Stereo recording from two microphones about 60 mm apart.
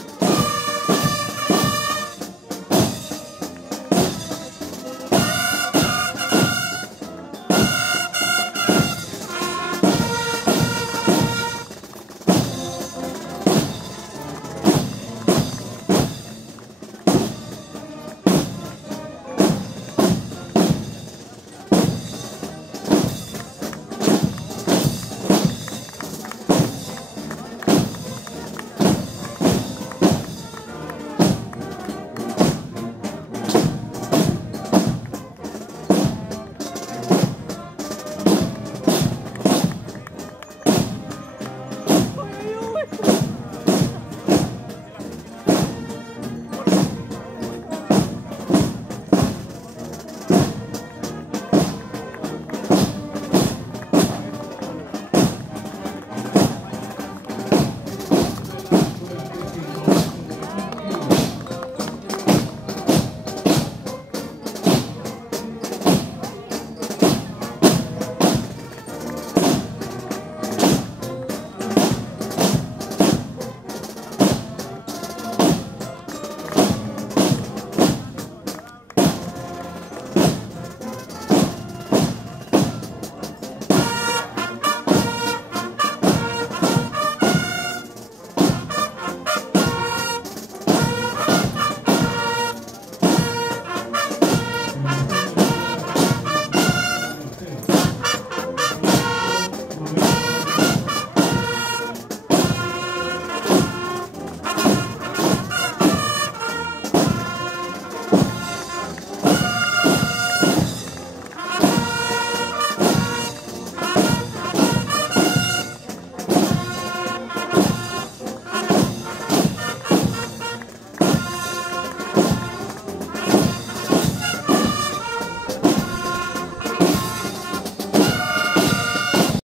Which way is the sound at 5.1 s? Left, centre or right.
Right.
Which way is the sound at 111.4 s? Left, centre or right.
Right.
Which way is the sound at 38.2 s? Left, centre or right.
Right.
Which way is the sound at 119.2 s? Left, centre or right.
Right.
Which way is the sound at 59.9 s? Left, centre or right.
Right.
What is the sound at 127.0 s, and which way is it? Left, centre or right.
Drum, centre.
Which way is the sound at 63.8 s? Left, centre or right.
Centre.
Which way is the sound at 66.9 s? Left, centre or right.
Right.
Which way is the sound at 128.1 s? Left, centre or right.
Right.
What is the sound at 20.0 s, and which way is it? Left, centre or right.
Drum, right.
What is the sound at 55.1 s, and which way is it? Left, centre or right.
Music, right.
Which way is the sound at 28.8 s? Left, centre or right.
Centre.